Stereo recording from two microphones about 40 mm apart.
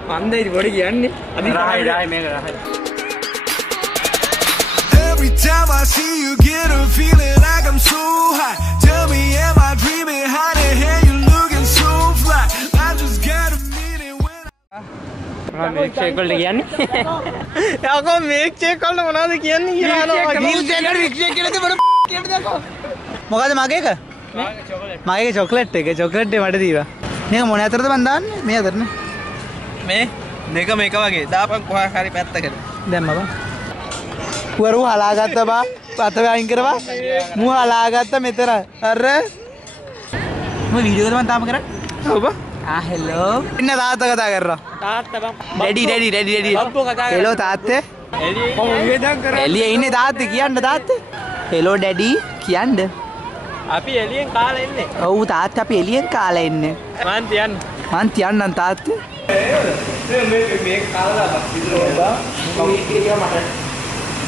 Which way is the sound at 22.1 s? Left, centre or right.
Left.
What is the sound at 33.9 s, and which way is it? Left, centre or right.
Music, centre.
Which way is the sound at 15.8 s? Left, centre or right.
Right.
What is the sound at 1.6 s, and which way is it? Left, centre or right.
A man's voice, left.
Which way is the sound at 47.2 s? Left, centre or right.
Centre.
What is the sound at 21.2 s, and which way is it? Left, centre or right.
A man's voice, left.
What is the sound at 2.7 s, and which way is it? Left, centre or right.
Music, centre.